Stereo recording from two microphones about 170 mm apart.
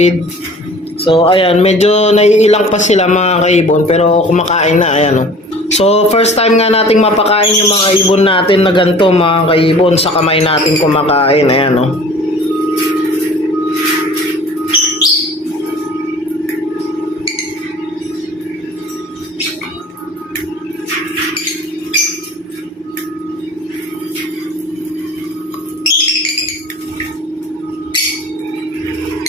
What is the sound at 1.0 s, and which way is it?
Speech, 30° left (ahead or behind).